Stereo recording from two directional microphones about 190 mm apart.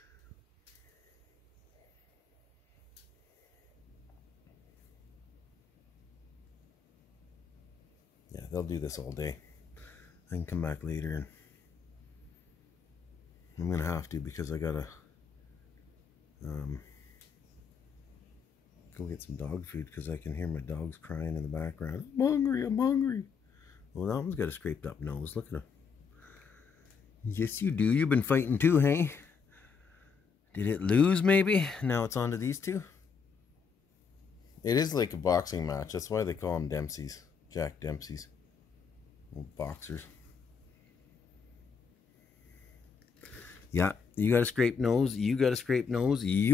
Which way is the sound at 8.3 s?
20° left (ahead or behind).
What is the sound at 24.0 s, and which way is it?
Speech, 15° left (ahead or behind).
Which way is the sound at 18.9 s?
10° left (ahead or behind).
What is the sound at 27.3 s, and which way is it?
Speech, 10° left (ahead or behind).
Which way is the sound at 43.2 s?
10° left (ahead or behind).